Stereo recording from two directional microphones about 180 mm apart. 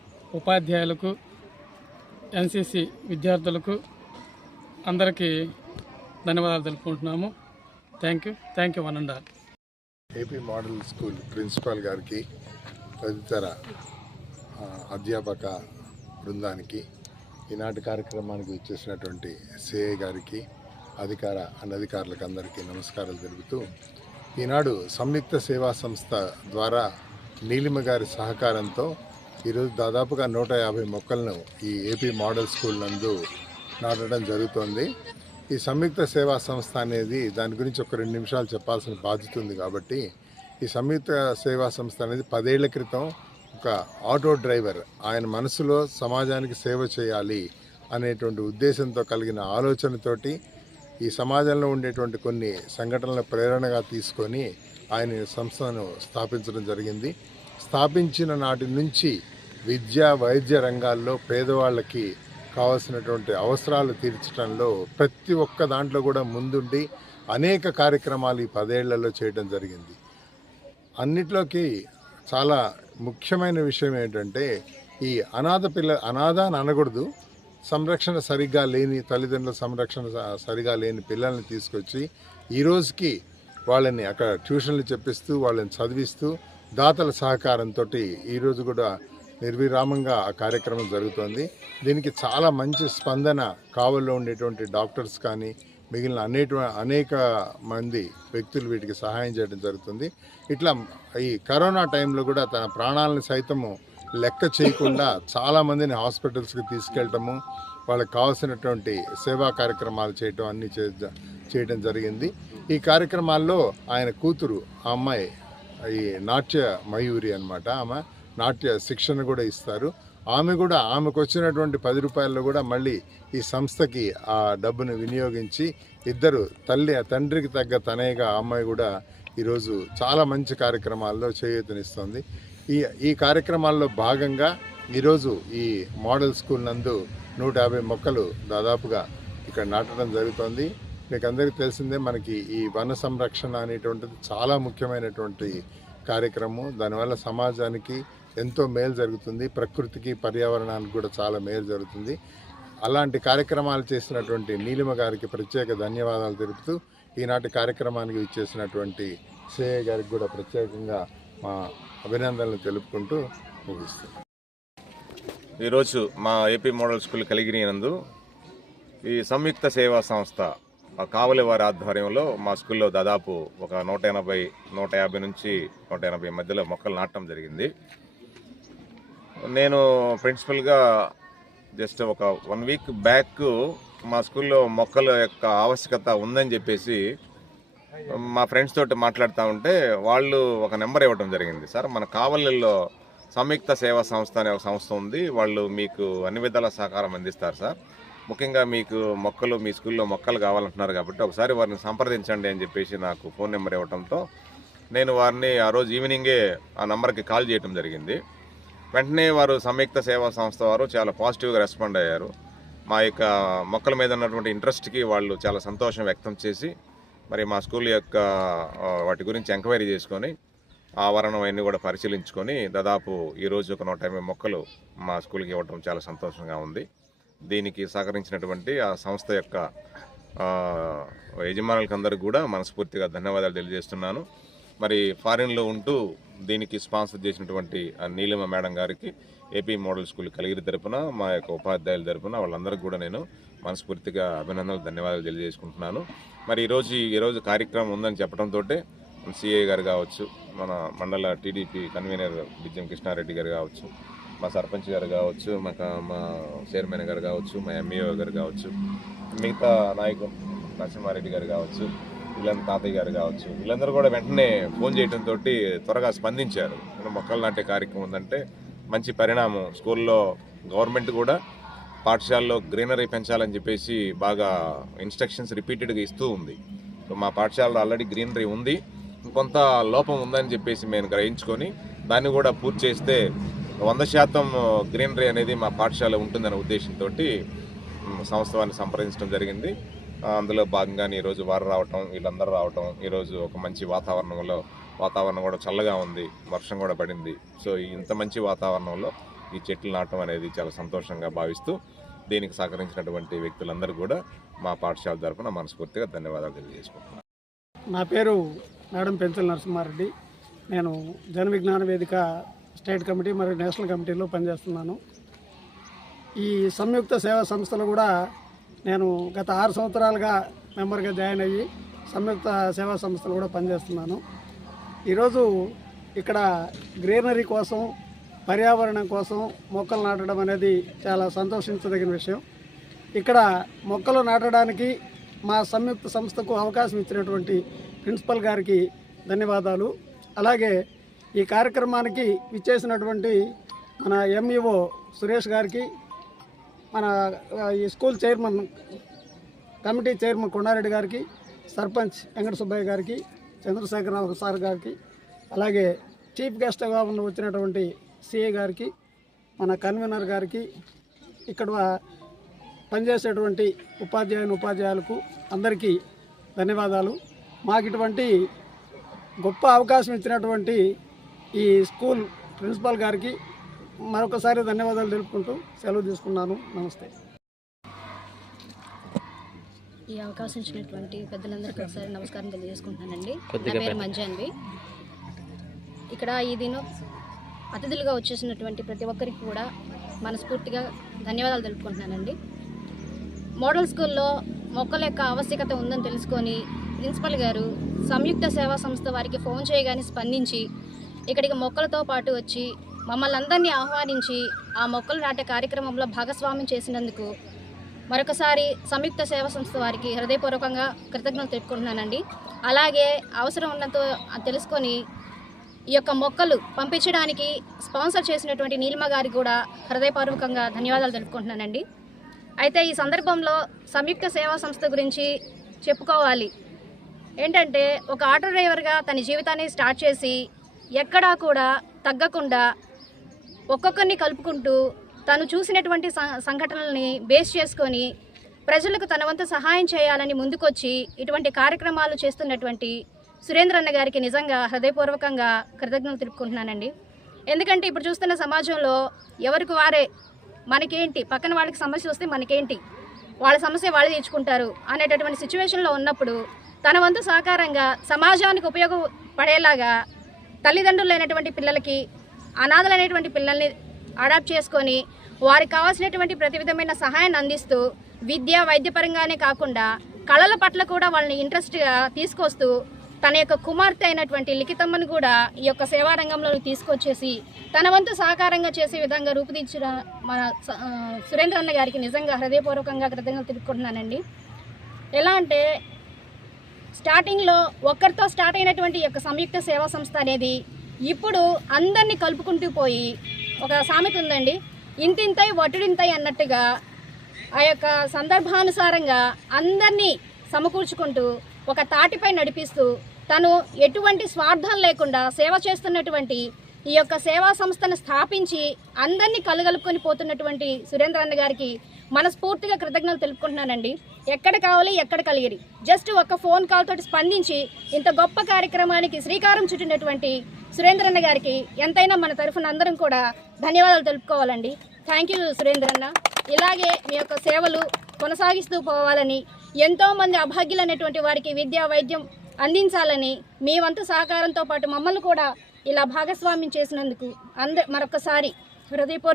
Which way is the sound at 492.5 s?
5° right (ahead or behind).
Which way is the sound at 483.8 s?
30° right (ahead or behind).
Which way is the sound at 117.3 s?
5° right (ahead or behind).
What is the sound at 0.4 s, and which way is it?
A man's voice, 5° right (ahead or behind).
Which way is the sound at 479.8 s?
5° right (ahead or behind).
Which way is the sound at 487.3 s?
35° right (ahead or behind).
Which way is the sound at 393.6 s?
Centre (ahead or behind).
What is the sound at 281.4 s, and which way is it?
A man's voice, centre (ahead or behind).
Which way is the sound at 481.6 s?
5° right (ahead or behind).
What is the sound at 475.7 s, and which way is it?
Speech, 35° right (ahead or behind).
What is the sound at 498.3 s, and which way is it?
A woman's voice, 30° right (ahead or behind).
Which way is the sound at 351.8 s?
Centre (ahead or behind).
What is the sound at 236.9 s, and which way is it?
Speech, 5° right (ahead or behind).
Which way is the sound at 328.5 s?
5° left (ahead or behind).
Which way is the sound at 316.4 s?
Centre (ahead or behind).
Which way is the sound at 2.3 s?
Centre (ahead or behind).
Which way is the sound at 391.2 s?
5° right (ahead or behind).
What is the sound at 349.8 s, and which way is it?
Speech, centre (ahead or behind).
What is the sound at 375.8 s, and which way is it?
Speech, centre (ahead or behind).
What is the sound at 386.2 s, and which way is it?
Speech, centre (ahead or behind).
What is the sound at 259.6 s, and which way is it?
Speech, centre (ahead or behind).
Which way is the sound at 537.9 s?
10° right (ahead or behind).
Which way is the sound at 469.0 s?
5° right (ahead or behind).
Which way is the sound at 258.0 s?
Centre (ahead or behind).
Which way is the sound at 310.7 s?
5° left (ahead or behind).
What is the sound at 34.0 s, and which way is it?
Speech, 5° right (ahead or behind).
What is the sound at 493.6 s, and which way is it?
Speech, 10° right (ahead or behind).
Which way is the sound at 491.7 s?
30° right (ahead or behind).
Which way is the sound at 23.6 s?
5° right (ahead or behind).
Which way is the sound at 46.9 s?
5° right (ahead or behind).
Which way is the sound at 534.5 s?
5° right (ahead or behind).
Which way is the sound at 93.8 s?
5° right (ahead or behind).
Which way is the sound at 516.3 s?
35° right (ahead or behind).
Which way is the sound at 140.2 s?
10° left (ahead or behind).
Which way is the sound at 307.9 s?
5° left (ahead or behind).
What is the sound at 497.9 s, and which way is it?
Speech, 10° right (ahead or behind).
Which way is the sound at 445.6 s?
5° right (ahead or behind).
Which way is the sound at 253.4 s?
5° right (ahead or behind).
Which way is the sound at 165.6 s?
10° right (ahead or behind).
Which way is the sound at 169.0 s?
10° right (ahead or behind).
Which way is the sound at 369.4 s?
5° right (ahead or behind).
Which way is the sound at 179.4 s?
10° right (ahead or behind).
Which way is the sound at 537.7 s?
35° right (ahead or behind).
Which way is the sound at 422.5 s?
5° right (ahead or behind).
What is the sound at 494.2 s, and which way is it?
A woman's voice, 35° right (ahead or behind).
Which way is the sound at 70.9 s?
10° right (ahead or behind).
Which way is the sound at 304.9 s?
5° right (ahead or behind).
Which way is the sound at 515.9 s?
35° right (ahead or behind).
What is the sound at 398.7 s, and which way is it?
A woman's voice, 5° right (ahead or behind).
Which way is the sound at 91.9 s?
10° right (ahead or behind).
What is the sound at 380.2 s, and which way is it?
Speech, 5° right (ahead or behind).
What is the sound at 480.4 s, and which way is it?
Speech, 30° right (ahead or behind).